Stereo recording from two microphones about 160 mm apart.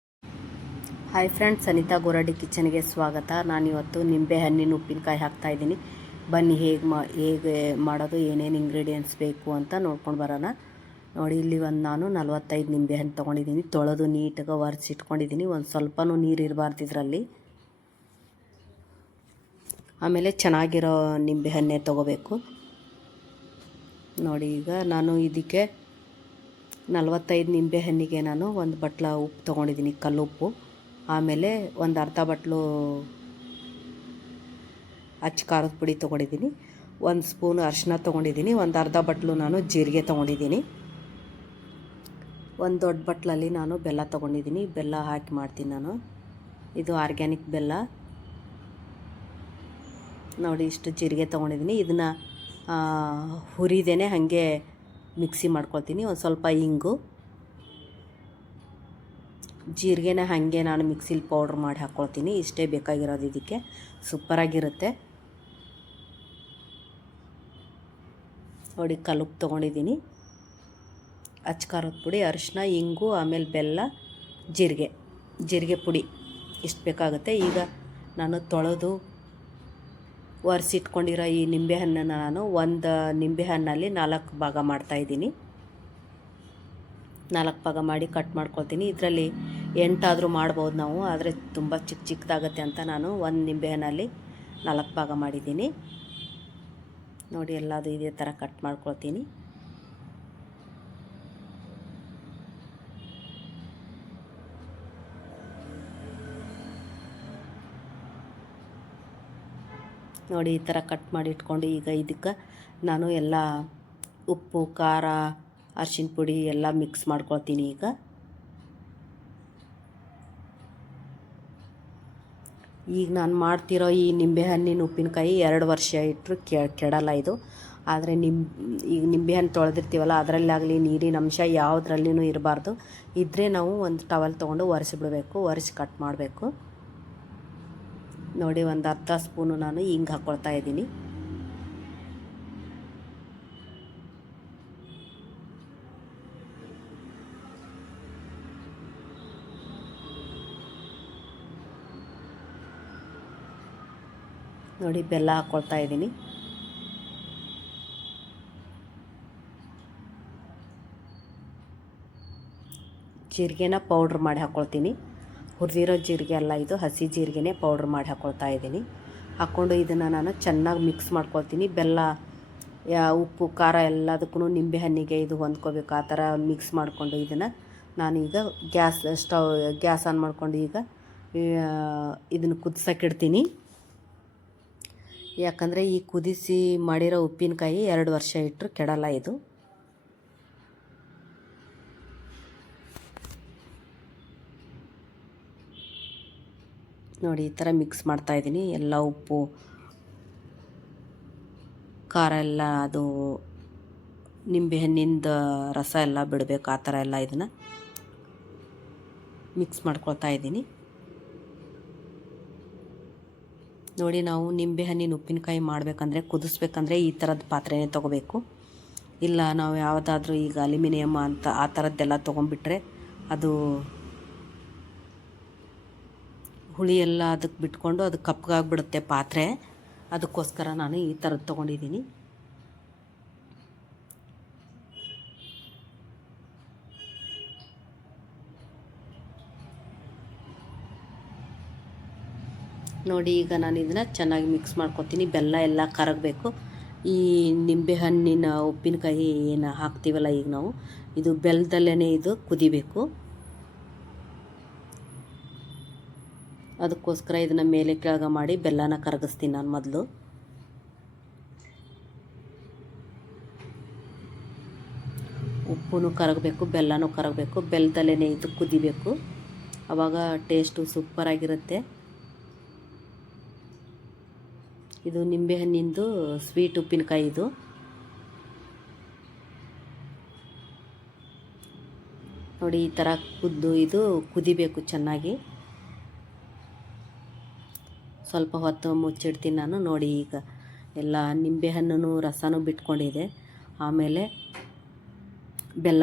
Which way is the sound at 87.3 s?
5° right (ahead or behind).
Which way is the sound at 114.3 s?
Centre (ahead or behind).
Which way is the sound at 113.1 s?
5° left (ahead or behind).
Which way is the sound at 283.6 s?
10° right (ahead or behind).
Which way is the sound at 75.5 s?
Centre (ahead or behind).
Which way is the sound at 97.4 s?
10° left (ahead or behind).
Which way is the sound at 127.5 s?
10° left (ahead or behind).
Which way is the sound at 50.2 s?
5° left (ahead or behind).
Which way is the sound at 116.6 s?
5° left (ahead or behind).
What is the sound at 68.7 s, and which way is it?
Speech, centre (ahead or behind).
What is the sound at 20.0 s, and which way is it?
Speech, 5° left (ahead or behind).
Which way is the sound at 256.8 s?
5° right (ahead or behind).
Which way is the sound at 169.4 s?
10° left (ahead or behind).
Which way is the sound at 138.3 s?
5° left (ahead or behind).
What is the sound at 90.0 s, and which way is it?
A woman's voice, 10° left (ahead or behind).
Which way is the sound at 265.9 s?
10° right (ahead or behind).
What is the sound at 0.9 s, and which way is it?
A woman's voice, 20° left (ahead or behind).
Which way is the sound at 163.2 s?
10° left (ahead or behind).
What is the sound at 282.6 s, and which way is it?
A woman's voice, 10° right (ahead or behind).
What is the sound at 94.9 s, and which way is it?
A woman's voice, centre (ahead or behind).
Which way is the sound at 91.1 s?
5° left (ahead or behind).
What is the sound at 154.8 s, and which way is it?
A woman's voice, 10° left (ahead or behind).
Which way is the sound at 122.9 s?
10° left (ahead or behind).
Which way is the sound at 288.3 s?
10° right (ahead or behind).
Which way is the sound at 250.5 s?
10° right (ahead or behind).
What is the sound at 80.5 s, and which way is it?
Speech, centre (ahead or behind).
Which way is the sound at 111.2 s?
40° right (ahead or behind).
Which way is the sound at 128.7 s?
10° left (ahead or behind).